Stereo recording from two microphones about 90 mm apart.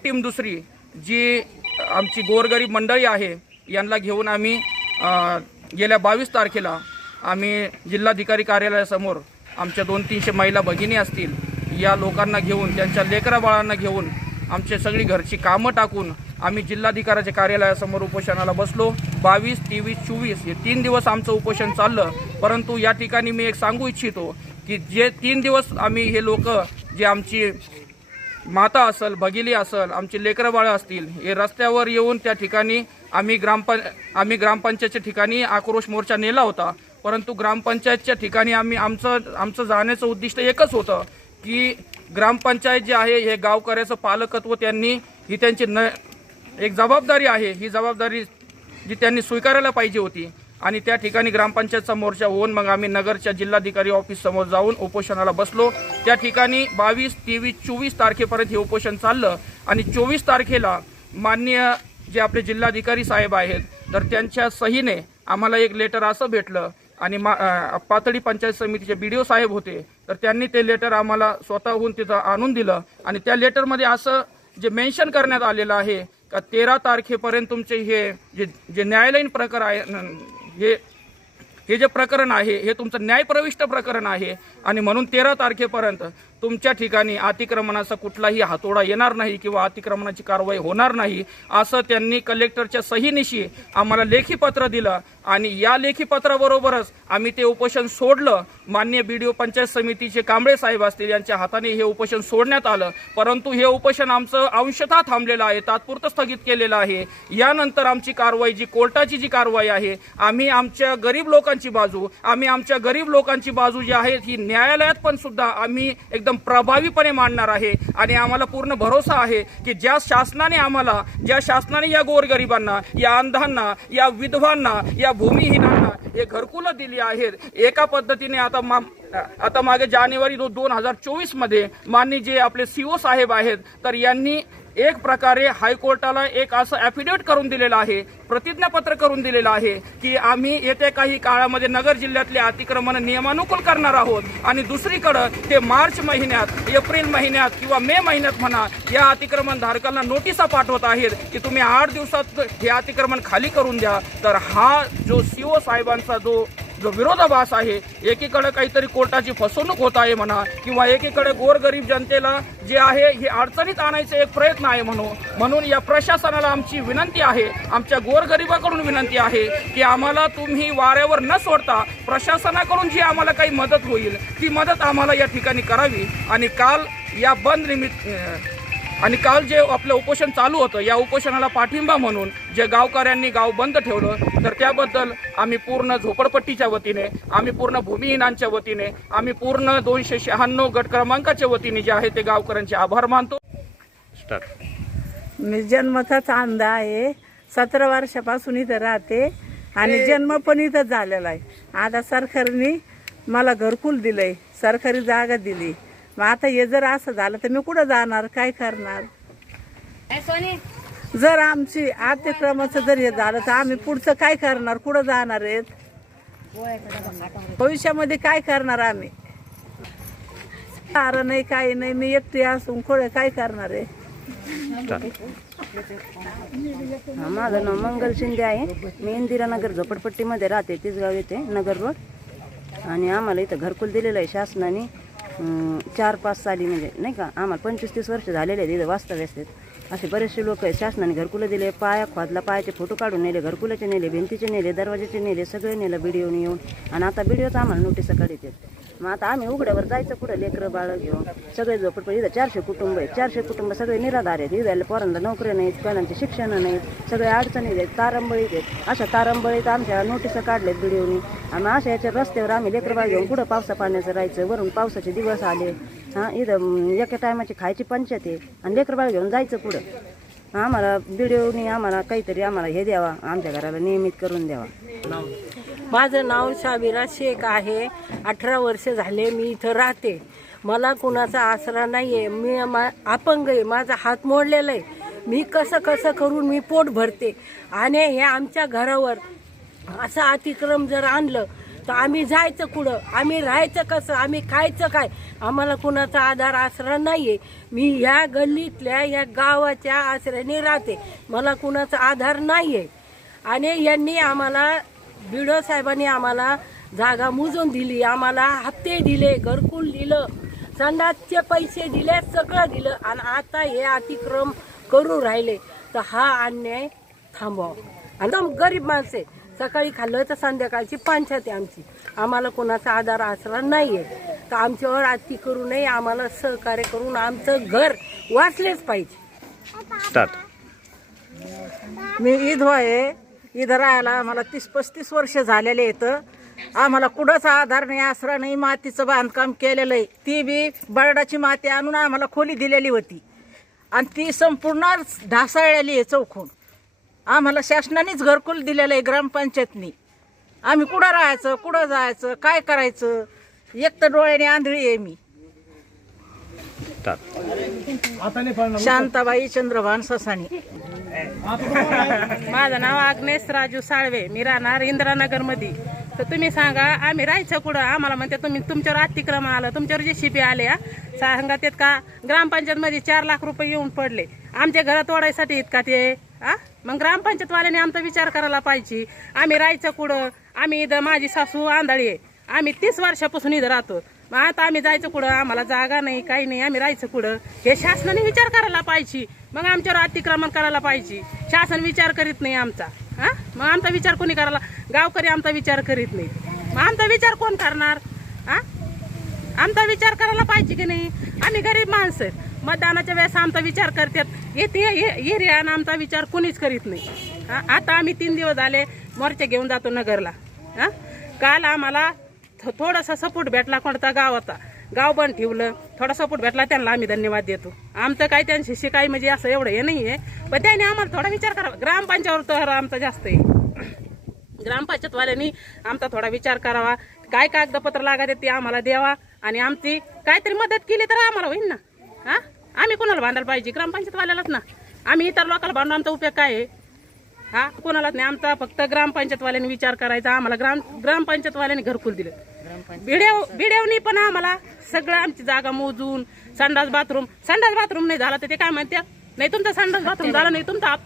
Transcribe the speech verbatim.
Team दुसरी जी आमची गोरगरीब मंडळी आहे यांना घेऊन आम्ही गेल्या बावीस तारखेला आम्ही जिल्हाधिकारी कार्यालयासमोर आमच्या दोन तीनशे महिला भगिनी असतील या लोकांना घेऊन त्यांच्या लेकरा बाळांना घेऊन आमची सगळी घरची कामं टाकून आम्ही जिल्हाधिकाऱ्याच्या कार्यालयासमोर उपोषणाला बसलो। बावीस तेवीस चोवीस हे तीन दिवस आमचं उपोषण चाललं। परंतु या ठिकाणी मी एक सांगू इच्छितो की जे तीन दिवस आम्ही हे लोक जे आमची माता असेल भगिनी असेल आमची लेकरं बाळं असतील हे रस्त्यावर येऊन त्या ठिकाणी आम्ही ग्रामपं आम्ही ग्रामपंचायतच्या ठिकाणी आक्रोश मोर्चा नेला होता। परंतु ग्रामपंचायतच्या ठिकाणी आम्ही आमचं आमचं जाण्याचं उद्दिष्ट एकच होतं की ग्रामपंचायत जे आहे हे गावकऱ्याचं पालकत्व त्यांनी ही त्यांची न एक जबाबदारी आहे ही जबाबदारी जी त्यांनी स्वीकारायला पाहिजे होती आणि त्या ठिकाणी ग्रामपंचायतचा मोर्चा होऊन मग आम्ही नगरच्या जिल्हाधिकारी ऑफिस समोर जाऊन उपोषणाला बसलो। त्या ठिकाणी बावीस तेवीस चोवीस तारखेपर्यंत हे उपोषण चाललं आणि चोवीस तारखेला माननीय जे आपले जिल्हाधिकारी साहेब आहेत तर त्यांच्या सहीने आम्हाला एक लेटर असं भेटलं आणि मा पातळी पंचायत समितीचे बी डी ओ साहेब होते तर त्यांनी ते लेटर आम्हाला स्वतःहून तिथं आणून दिलं आणि त्या लेटरमध्ये असं जे मेन्शन करण्यात आलेलं आहे का तेरा तारखेपर्यंत तुमचे हे जे जे न्यायालयीन प्रकरण आहे हे हे जे प्रकरण आहे हे तुमचं न्यायप्रविष्ट प्रकरण आहे आणि म्हणून तेरा तारखेपर्यंत तुमच्या ठिकाणी अतिक्रमणाचा कुठलाही हातोडा येणार नाही किंवा अतिक्रमणाची कारवाई होणार नाही असं त्यांनी कलेक्टरच्या सहीनिशी आम्हाला लेखी पत्र दिलं आणि या लेखी पत्राबरोबरच आम्ही ते उपोषण सोडलं। माननीय बी डी ओ पंचायत समितीचे कांबळे साहेब असतील यांच्या हाताने हे उपोषण सोडण्यात आलं। परंतु हे उपोषण आमचं अंशतः थांबलेलं आहे तात्पुरतं स्थगित केलेलं आहे। यानंतर आमची कारवाई जी कोर्टाची जी कारवाई आहे आम्ही आमच्या गरीब लोकांची बाजू आम्ही आमच्या गरीब लोकांची बाजू जी आहे ही न्यायालयात पण सुद्धा आम्ही एकदम प्रभावीपणे मांडणार आहे आणि आम्हाला पूर्ण भरोसा आहे की ज्या शासनाने आम्हाला ज्या शासनाने या गोरगरिबांना या अंधांना या विधवांना या भूमिहीनांना हे घरकुलं दिली आहेत एका पद्धतीने आता मा आता मागे जानेवारी दोन हजार चोवीस मध्ये माननीय जे आपले सी ओ साहेब आहेत तर यांनी एक प्रकारे हायकोर्टाला एक असं ॲफिडेविट करून दिलेलं आहे प्रतिज्ञापत्र करून दिलेलं आहे की आम्ही येत्या काही काळामध्ये नगर जिल्ह्यातले अतिक्रमण नियमानुकूल करणार आहोत आणि दुसरीकडे ते मार्च महिन्यात एप्रिल महिन्यात किंवा मे महिन्यात म्हणा या अतिक्रमण धारकांना नोटिसा पाठवत आहेत की तुम्ही आठ दिवसात हे अतिक्रमण खाली करून द्या। तर हा जो सी ओ साहेबांचा जो जो विरोधाभास आहे एकीकडे काहीतरी कोर्टाची फसवणूक होत आहे म्हणा किंवा एकीकडे गोरगरीब जनतेला जे आहे हे अडचणीत आणायचे एक प्रयत्न आहे म्हणून म्हणून या प्रशासनाला आमची विनंती आहे आमच्या गोरगरिबाकडून विनंती आहे की आम्हाला तुम्ही वाऱ्यावर न सोडता प्रशासनाकडून जी आम्हाला काही मदत होईल ती मदत आम्हाला या ठिकाणी करावी। आणि काल या बंद निमित्त आणि काल जे आपलं उपोषण चालू होतं या उपोषणाला पाठिंबा म्हणून जे गावकऱ्यांनी गाव बंद ठेवलं तर त्याबद्दल आम्ही पूर्ण झोपडपट्टीच्या वतीने आम्ही पूर्ण भूमिहीनांच्या वतीने आम्ही पूर्ण दोनशे शहाण्णव गट क्रमांकाच्या वतीने जे आहे ते गावकऱ्यांचे आभार मानतो। मी जन्मताच अंध आहे सतरा वर्षापासून इथं राहते आणि जन्म पण इथं झालेला आहे। आता सरकारने मला घरकुल दिलंय सरकारी जागा दिली मग आता हे जर असं झालं तर मी कुठं जाणार काय करणार। जर आमची अतिक्रमणाचं जर हे झालं तर आम्ही पुढचं काय करणार कुठं जाणार आहेत भविष्यामध्ये काय करणार आम्ही अरे नाही काही नाही मी एकटी असून खोळे काय करणार आहे। माझं नाव मंगल शिंदे आहे मी इंदिरानगर झोपडपट्टीमध्ये राहते तीच गाव येते नगर रोड। आणि आम्हाला इथं घरकुल दिलेलं आहे शासनाने चार पाच साली, म्हणजे नाही का आम्हाला पंचवीस तीस वर्ष झालेले आहेत इथं वास्तव्यास असे बरेचसे लोक आहेत. शासनाने घरकुलं दिले, पाया खोदला, पायाचे फोटो काढून नेले, घरकुलाचे नेले, भिंतीचे नेले, दरवाजाचे नेले, सगळे नेलं बीडीओने येऊन. आणि आता बीडीओचं आम्हाला नोटीस काढत आहेत. मग आता आम्ही उघड्यावर जायचं कुठं लेकरं बाळं घेऊन सगळे झोपडपट्टी. इथं चारशे कुटुंब आहेत, चारशे कुटुंब सगळे निराधार आहेत. इथं पोरांना नोकऱ्या नाहीत, कोणाचे शिक्षण नाहीत, सगळे अडचणीत आहेत, तारंबळीत आहेत. अशा तारंबळीत आमच्या नोटिसा काढल्यात बीडीओनी. आणि अशा याच्या रस्त्यावर आम्ही लेकरं बाळ घेऊन कुठं पावसा पाण्याचं राहायचं. वरून पावसाचे दिवस आले, हां इथं एका टायमाची खायची पंचायत आहे आणि लेकरं बाळ घेऊन जायचं पुढं. आम्हाला बीडीओनी आम्हाला काहीतरी आम्हाला हे द्यावा, आमच्या घराला नियमित करून द्यावा. माझं नाव साबिरा शेख आहे. अठरा वर्ष झाले मी इथं राहते. मला कुणाचा आसरा नाही आहे. मी मा अपंग आहे, माझा हात मोडलेला आहे. मी कसं कसं करून मी पोट भरते. आणि हे आमच्या घरावर असं अतिक्रम जर आणलं तर आम्ही जायचं कुठं, आम्ही राहायचं कसं, आम्ही खायचं काय. आम्हाला कुणाचा आधार आसरा नाही आहे. मी ह्या गल्लीतल्या या गावाच्या आसऱ्याने राहते. मला कुणाचा आधार नाही आहे. आणि यांनी आम्हाला बीडीओ साहेबांनी आम्हाला जागा मोजून दिली, आम्हाला हप्ते दिले, घरकुल दिलं, संडासचे पैसे दिले, सगळं दिलं. आणि आता हे अतिक्रम करून राहिले तर हा अन्याय थांबवा. आणि गरीब माणसे सकाळी खाल्लं तर संध्याकाळची पंचायत आहे आमची. आम्हाला कोणाचा आधार आसरा नाही आहे. तर आमच्यावर अति करू नये, आम्हाला सहकार्य करून आमचं घर वाचलेच पाहिजे. मी विधवा आहे. इथं राहायला आम्हाला तीस पस्तीस वर्ष झालेले येतं. आम्हाला कुठंच आधार नाही, आसरा नाही. मातीचं बांधकाम केलेलं आहे, ती बी बरडाची माती आणून आम्हाला खोली दिलेली होती आणि ती संपूर्ण ढासळलेली आहे चौकून. आम्हाला शासनानेच घरकुल दिलेलं आहे ग्रामपंचायतनी. आम्ही कुठं राहायचं, कुठं जायचं, काय करायचं. एक तर डोळ्याने आंधळी आहे मी. शांताबाई चंद्रभान ससानी. माझं नाव आग्नेश राजू साळवे. मी राहणार इंदिरानगर मध्ये. तर तुम्ही सांगा आम्ही राहायचं कुठं. आम्हाला म्हणते तुम्ही तुमच्यावर अतिक्रम आलं, तुमच्यावर जे शिपी आले सांगा तेत का. ग्रामपंचायत मध्ये चार लाख रुपये येऊन पडले आमच्या घरात तोडायसाठी आहेत का ते. आ मग ग्रामपंचायतवाल्याने आमचा विचार करायला पाहिजे. आम्ही राहायचं कुठं. आम्ही इथं माझी सासू आंधळी आहे. आम्ही तीस वर्षापासून इथं राहतो. मग आता आम्ही जायचं कुठं. आम्हाला जागा नाही, काही नाही. आम्ही राहायचं कुठं हे शासनाने विचार करायला पाहिजे. मग आमच्यावर अतिक्रमण करायला पाहिजे. शासन विचार करीत नाही आमचा. हां मग आमचा विचार कोणी करायला. गावकरी आमचा विचार करीत नाही. मग आमचा विचार कोण करणार. हां आमचा विचार करायला पाहिजे की नाही. आम्ही गरीब माणसं. मतदानाच्या वेळेस आमचा विचार करतात येते एरिया आणि आमचा विचार कोणीच करीत नाही. हां आता आम्ही तीन दिवस झाले मोर्चे घेऊन जातो नगरला. हां काल आम्हाला थोडासा सपोर्ट भेटला कोणता गावाचा. गाव बंद ठेवलं, थोडा सपोर्ट भेटला त्यांना आम्ही धन्यवाद देतो. आमचं काही त्यांची शिकाई म्हणजे असं एवढं हे नाही आहे. पण त्याने आम्हाला थोडा विचार करावा. ग्रामपंचायतवर तर आमचा जास्त आहे. ग्रामपंचायतवाल्यांनी आमचा थोडा विचार करावा. काय कागदपत्र लागत ते आम्हाला द्यावा आणि आमची काहीतरी मदत केली तर आम्हाला होईल ना. हां आम्ही कोणाला भांडायला पाहिजे. ग्रामपंचायतवाल्यालाच ना. आम्ही इतर लोकांना भांडून आमचा उपयोग काय आहे. हा कोणालाच नाही. आमचा फक्त ग्रामपंचायतवाल्यांनी विचार करायचा. आम्हाला ग्राम ग्रामपंचायतवाल्यांनी घरकुल दिलं. बिडेव बिडेवनी पण आम्हाला सगळं आमची जागा मोजून संडास बाथरूम संडास बाथरूम नाही झाला तर ते काय म्हणतात नाही तुमचा संडास बाथरूम झाला नाही तुमचा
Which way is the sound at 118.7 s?
20° left (ahead or behind).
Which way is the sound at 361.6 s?
Centre (ahead or behind).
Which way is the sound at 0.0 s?
20° left (ahead or behind).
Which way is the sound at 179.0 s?
10° left (ahead or behind).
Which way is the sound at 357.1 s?
Centre (ahead or behind).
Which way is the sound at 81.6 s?
10° left (ahead or behind).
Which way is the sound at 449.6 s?
15° left (ahead or behind).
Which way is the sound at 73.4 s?
45° right (ahead or behind).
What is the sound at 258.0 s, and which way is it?
Speech, 10° left (ahead or behind).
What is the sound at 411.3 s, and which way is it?
Speech, 20° left (ahead or behind).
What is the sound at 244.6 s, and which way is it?
Speech, 15° left (ahead or behind).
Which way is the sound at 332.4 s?
5° left (ahead or behind).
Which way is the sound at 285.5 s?
30° left (ahead or behind).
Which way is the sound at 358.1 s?
40° left (ahead or behind).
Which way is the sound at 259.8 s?
25° left (ahead or behind).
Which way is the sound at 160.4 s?
20° left (ahead or behind).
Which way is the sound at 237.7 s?
15° left (ahead or behind).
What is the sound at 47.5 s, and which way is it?
A man's voice, 15° left (ahead or behind).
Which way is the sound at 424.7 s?
Centre (ahead or behind).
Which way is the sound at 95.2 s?
20° left (ahead or behind).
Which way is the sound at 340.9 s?
20° left (ahead or behind).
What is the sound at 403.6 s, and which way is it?
Speech, 20° left (ahead or behind).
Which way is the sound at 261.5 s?
15° left (ahead or behind).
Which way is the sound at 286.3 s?
20° left (ahead or behind).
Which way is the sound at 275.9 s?
45° left (ahead or behind).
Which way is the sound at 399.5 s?
15° left (ahead or behind).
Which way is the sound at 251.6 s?
5° left (ahead or behind).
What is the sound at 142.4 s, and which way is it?
Speech, 25° left (ahead or behind).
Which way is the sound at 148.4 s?
15° left (ahead or behind).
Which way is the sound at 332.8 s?
25° left (ahead or behind).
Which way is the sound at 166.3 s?
10° left (ahead or behind).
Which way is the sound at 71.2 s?
10° left (ahead or behind).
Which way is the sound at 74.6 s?
10° left (ahead or behind).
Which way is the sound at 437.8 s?
20° left (ahead or behind).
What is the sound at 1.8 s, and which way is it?
Speech, 10° right (ahead or behind).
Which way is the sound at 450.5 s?
10° left (ahead or behind).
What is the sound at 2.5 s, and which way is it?
Speech, 15° left (ahead or behind).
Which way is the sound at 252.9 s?
15° left (ahead or behind).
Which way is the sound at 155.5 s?
25° left (ahead or behind).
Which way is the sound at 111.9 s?
20° left (ahead or behind).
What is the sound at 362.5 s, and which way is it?
Speech, 20° left (ahead or behind).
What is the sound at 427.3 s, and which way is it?
Speech, 10° left (ahead or behind).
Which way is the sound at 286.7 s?
35° left (ahead or behind).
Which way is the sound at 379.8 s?
20° left (ahead or behind).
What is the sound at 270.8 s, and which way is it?
Speech, 15° left (ahead or behind).